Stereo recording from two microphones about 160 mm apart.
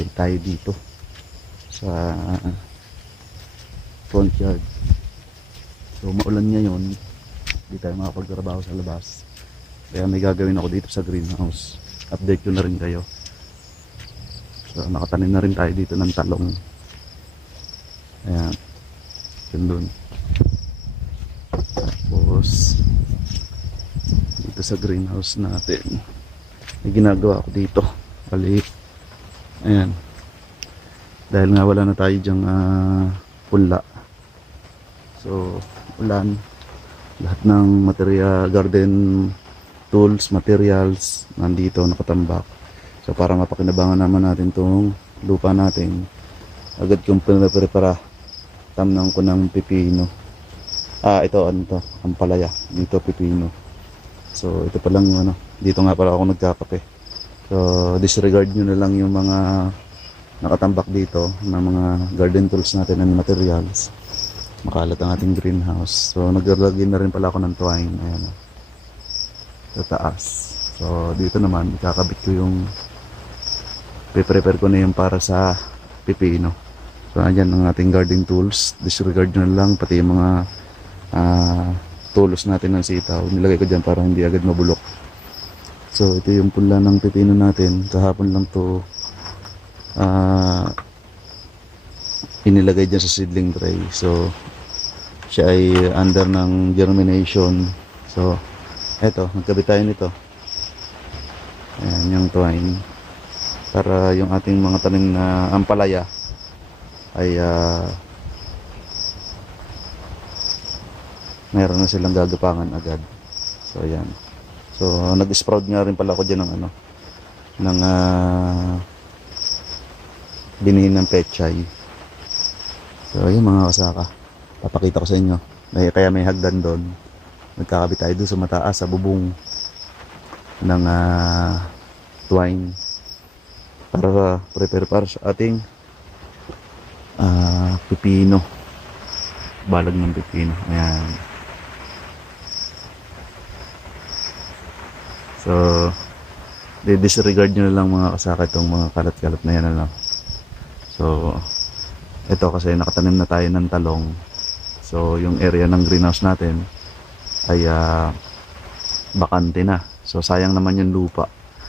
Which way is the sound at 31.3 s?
15° right (ahead or behind).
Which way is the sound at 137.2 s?
35° left (ahead or behind).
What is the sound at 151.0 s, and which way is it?
Cricket, centre (ahead or behind).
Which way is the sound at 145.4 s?
5° right (ahead or behind).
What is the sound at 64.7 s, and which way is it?
Speech, 30° left (ahead or behind).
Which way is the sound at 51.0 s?
5° right (ahead or behind).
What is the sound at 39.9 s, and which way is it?
Speech, 10° right (ahead or behind).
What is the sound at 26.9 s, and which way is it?
Speech, 10° right (ahead or behind).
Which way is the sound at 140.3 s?
5° right (ahead or behind).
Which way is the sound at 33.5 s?
20° right (ahead or behind).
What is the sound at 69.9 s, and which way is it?
Speech, 15° left (ahead or behind).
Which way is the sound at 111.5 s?
10° left (ahead or behind).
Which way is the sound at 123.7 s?
25° left (ahead or behind).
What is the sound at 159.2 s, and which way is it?
Cricket, centre (ahead or behind).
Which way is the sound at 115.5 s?
5° left (ahead or behind).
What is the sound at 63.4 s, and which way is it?
Speech, 15° left (ahead or behind).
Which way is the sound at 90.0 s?
5° left (ahead or behind).